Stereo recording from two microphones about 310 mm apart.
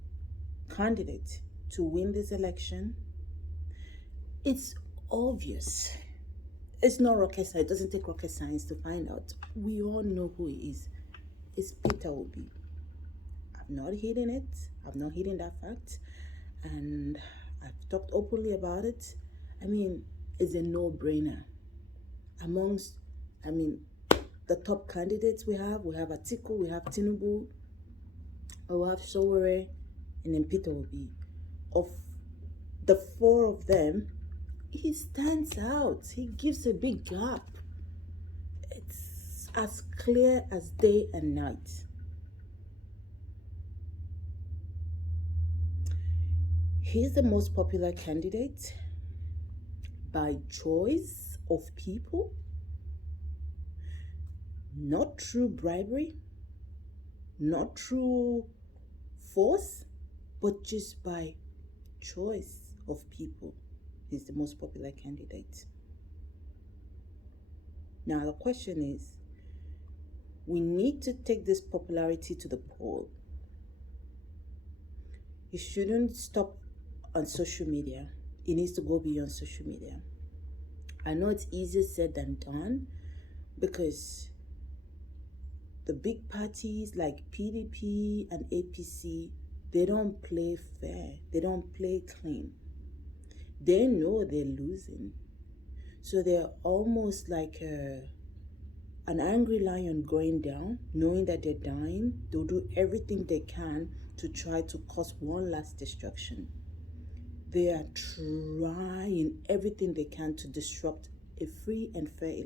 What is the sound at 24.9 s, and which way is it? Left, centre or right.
A woman's voice, centre.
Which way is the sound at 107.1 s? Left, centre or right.
Centre.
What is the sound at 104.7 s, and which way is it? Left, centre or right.
Speech, right.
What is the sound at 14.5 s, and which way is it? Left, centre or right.
A woman's voice, right.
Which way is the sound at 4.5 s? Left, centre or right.
Centre.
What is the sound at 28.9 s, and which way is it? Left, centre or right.
A woman's voice, centre.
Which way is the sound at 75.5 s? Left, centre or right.
Centre.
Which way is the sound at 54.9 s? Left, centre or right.
Centre.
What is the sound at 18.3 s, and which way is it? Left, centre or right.
A woman's voice, centre.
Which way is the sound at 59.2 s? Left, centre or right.
Centre.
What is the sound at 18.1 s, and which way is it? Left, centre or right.
Speech, right.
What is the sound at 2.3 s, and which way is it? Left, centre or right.
Speech, right.